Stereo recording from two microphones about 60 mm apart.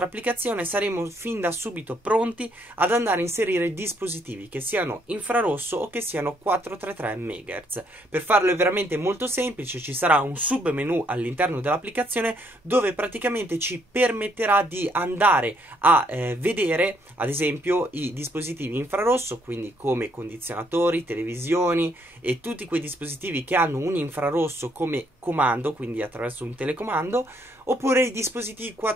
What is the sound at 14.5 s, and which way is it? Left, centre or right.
Speech, right.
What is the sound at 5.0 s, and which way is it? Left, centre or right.
Speech, right.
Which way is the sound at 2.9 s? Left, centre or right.
Right.